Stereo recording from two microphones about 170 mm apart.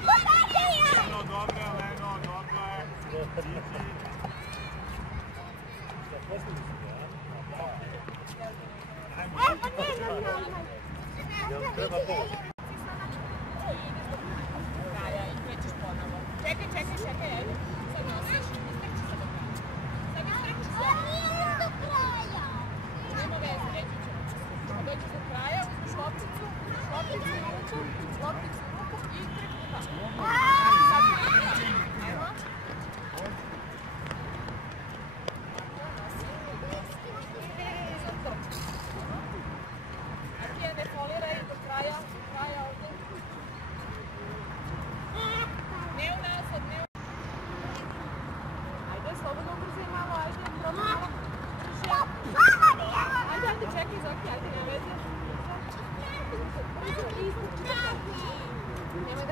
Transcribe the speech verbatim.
Leno, dobre, Leno, dobre. Treba pomoći. Čekaj, čekaj, čekaj, ajde. Sad nosiš. Sad mi strećiš sve. Nije do kraja. Nema veze, reći ćemo. Dođeš do kraja, uzmeš lopticu, lopticu u ruku, lopticu u ruku i trku tako. Sad mi trči. Ajmo. Sad to. Akija, ne foliraj do kraja, do kraja ovdje. Ne unazad, ne unazad. Ajde, slobodno ubrzaj malo, ajde, probaj malo. Ajde, ajde, čekaj, Zoki, ajde, ne veze. Brzo, brzo, istrči. Nemoj da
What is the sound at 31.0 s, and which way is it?
Hubbub, 30° right (ahead or behind).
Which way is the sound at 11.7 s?
15° left (ahead or behind).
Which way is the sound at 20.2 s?
35° left (ahead or behind).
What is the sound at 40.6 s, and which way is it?
Vehicle, 15° left (ahead or behind).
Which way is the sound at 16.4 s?
10° left (ahead or behind).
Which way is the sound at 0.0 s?
35° right (ahead or behind).